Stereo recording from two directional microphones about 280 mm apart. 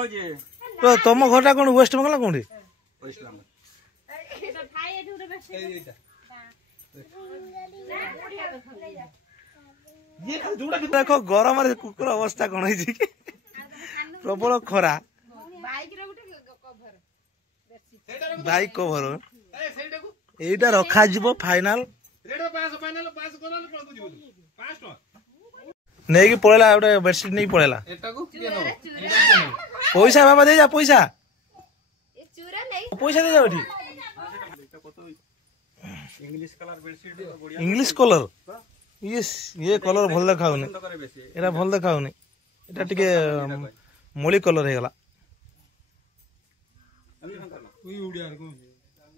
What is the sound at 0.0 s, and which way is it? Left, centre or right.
Speech, centre.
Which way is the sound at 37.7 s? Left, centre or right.
Centre.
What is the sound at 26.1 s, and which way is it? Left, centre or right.
Speech, centre.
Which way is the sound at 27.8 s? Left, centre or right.
Centre.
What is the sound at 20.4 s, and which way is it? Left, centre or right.
Speech, centre.